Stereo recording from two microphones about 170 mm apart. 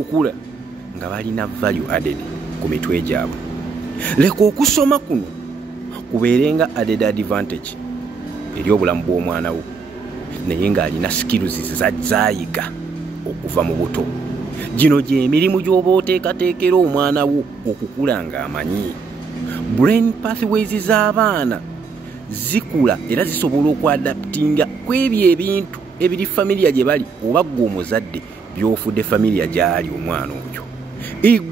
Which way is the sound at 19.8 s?
5° left (ahead or behind).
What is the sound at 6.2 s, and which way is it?
Speech, 5° left (ahead or behind).